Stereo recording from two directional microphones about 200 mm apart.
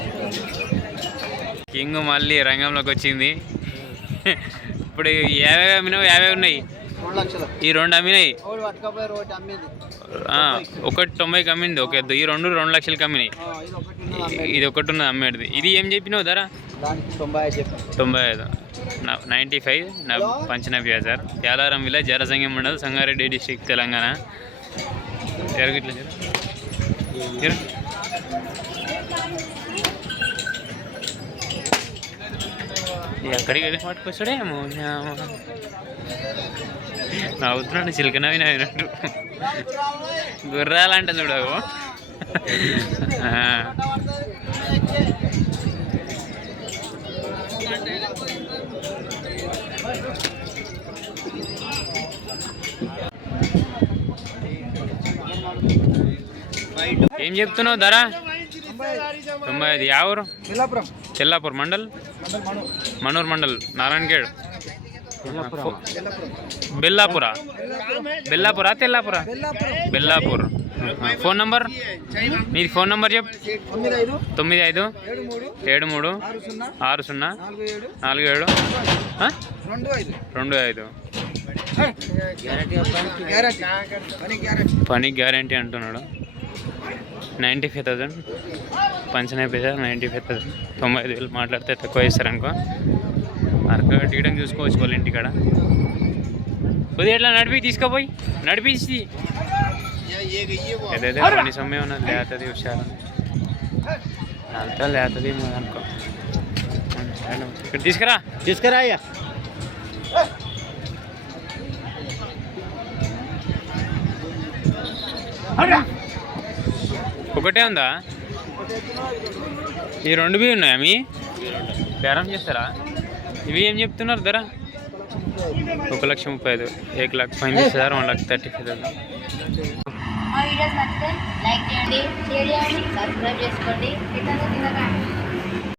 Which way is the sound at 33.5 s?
Centre (ahead or behind).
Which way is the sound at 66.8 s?
5° right (ahead or behind).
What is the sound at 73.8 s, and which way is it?
Speech, 40° right (ahead or behind).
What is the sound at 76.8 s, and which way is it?
Speech, 15° right (ahead or behind).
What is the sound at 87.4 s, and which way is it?
Speech, centre (ahead or behind).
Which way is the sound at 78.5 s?
35° right (ahead or behind).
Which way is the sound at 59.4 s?
10° right (ahead or behind).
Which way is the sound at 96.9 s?
Centre (ahead or behind).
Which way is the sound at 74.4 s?
20° right (ahead or behind).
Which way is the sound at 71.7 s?
65° right (ahead or behind).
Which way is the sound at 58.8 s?
50° right (ahead or behind).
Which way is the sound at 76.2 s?
60° right (ahead or behind).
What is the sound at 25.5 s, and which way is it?
Speech, 5° right (ahead or behind).